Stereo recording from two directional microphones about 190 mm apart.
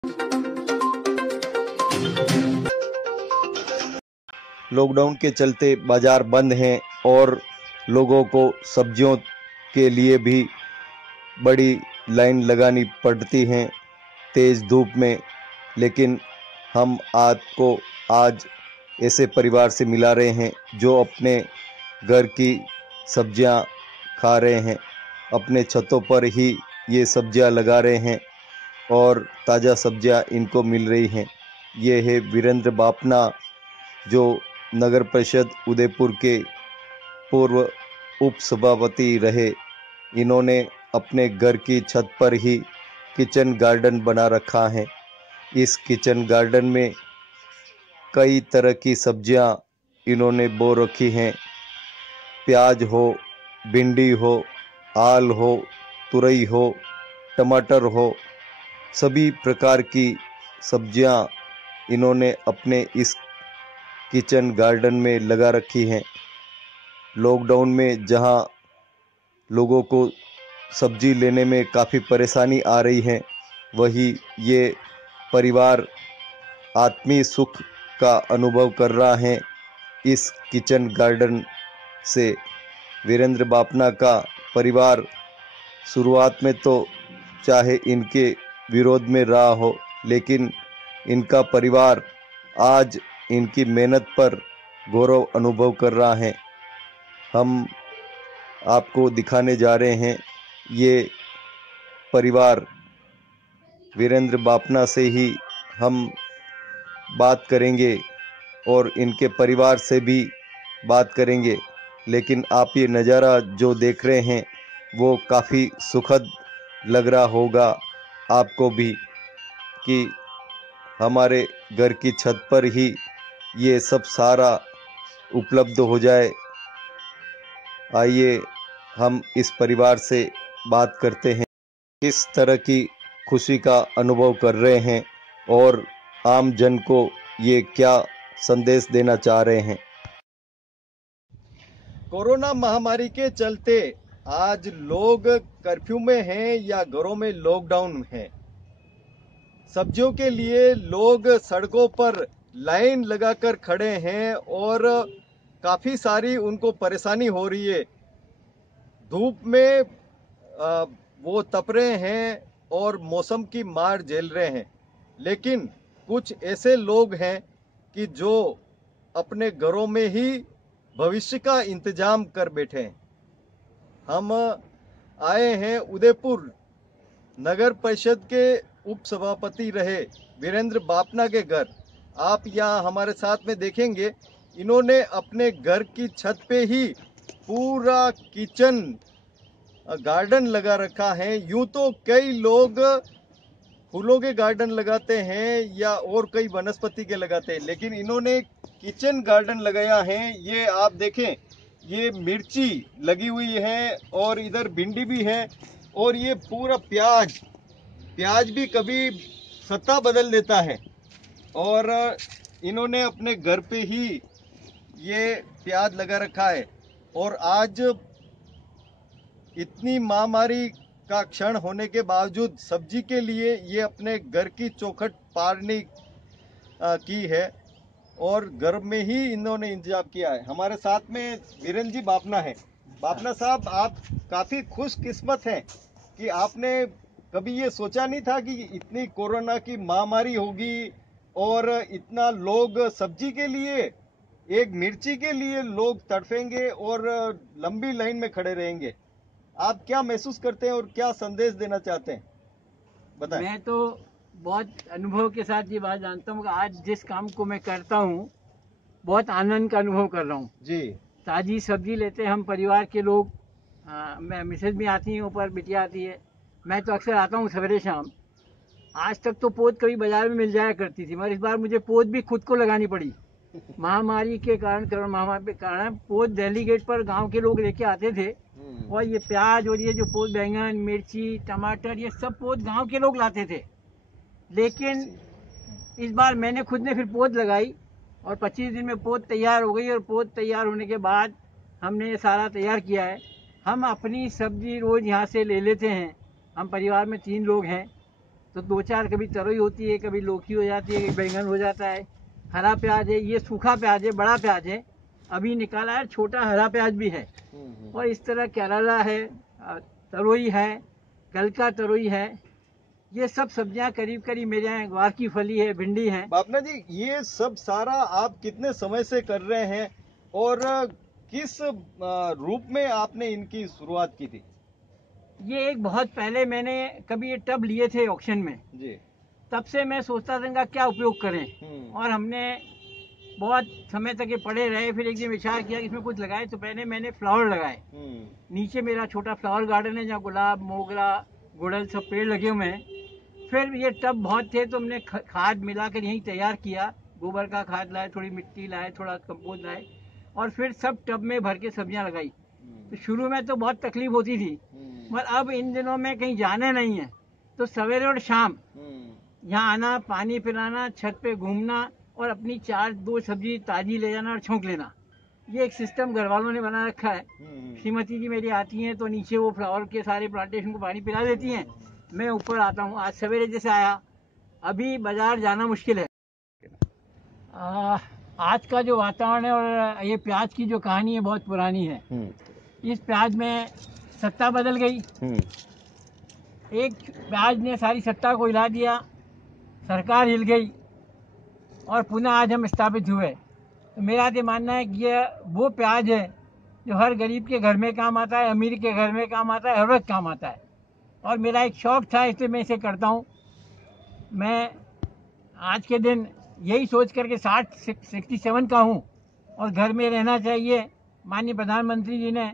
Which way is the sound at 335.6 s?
10° right (ahead or behind).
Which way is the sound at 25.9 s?
20° right (ahead or behind).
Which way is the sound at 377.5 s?
Centre (ahead or behind).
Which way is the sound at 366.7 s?
10° right (ahead or behind).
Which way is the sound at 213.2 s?
35° left (ahead or behind).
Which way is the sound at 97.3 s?
10° right (ahead or behind).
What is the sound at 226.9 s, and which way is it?
Speech, 20° right (ahead or behind).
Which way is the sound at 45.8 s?
15° right (ahead or behind).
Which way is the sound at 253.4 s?
15° right (ahead or behind).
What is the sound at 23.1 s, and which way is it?
Speech, 20° right (ahead or behind).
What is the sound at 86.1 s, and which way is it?
Speech, 20° right (ahead or behind).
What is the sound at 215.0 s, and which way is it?
A man's voice, 5° right (ahead or behind).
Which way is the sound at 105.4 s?
10° right (ahead or behind).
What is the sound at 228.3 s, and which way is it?
A man's voice, 10° right (ahead or behind).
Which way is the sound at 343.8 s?
10° right (ahead or behind).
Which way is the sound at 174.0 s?
10° right (ahead or behind).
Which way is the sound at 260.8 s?
5° right (ahead or behind).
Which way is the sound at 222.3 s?
25° right (ahead or behind).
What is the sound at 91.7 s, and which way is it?
Speech, 20° right (ahead or behind).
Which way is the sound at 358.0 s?
10° right (ahead or behind).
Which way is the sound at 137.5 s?
20° right (ahead or behind).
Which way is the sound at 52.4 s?
20° right (ahead or behind).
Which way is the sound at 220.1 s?
5° right (ahead or behind).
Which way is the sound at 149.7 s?
20° right (ahead or behind).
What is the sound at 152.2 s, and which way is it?
Speech, 5° right (ahead or behind).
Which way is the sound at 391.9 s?
Centre (ahead or behind).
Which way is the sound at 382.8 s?
Centre (ahead or behind).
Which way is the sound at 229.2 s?
10° right (ahead or behind).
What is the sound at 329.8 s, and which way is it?
A man's voice, 10° right (ahead or behind).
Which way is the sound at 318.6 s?
10° left (ahead or behind).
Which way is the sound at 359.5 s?
15° right (ahead or behind).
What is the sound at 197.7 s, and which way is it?
A man's voice, 5° left (ahead or behind).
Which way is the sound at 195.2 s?
20° right (ahead or behind).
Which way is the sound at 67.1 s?
15° right (ahead or behind).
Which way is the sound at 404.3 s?
Centre (ahead or behind).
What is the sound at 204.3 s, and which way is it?
A man's voice, 35° left (ahead or behind).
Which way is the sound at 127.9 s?
15° right (ahead or behind).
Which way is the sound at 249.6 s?
5° left (ahead or behind).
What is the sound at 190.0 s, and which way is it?
A man's voice, 10° right (ahead or behind).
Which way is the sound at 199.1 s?
15° left (ahead or behind).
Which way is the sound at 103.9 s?
20° right (ahead or behind).